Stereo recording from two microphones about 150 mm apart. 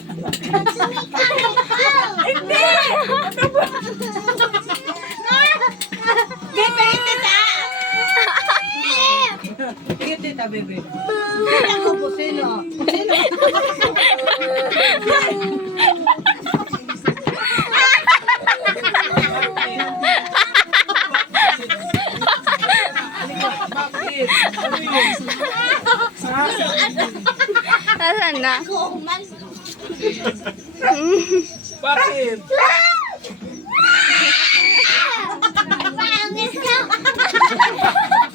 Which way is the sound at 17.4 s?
20° right (ahead or behind).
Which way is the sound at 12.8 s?
30° right (ahead or behind).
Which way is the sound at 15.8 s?
45° right (ahead or behind).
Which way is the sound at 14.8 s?
30° right (ahead or behind).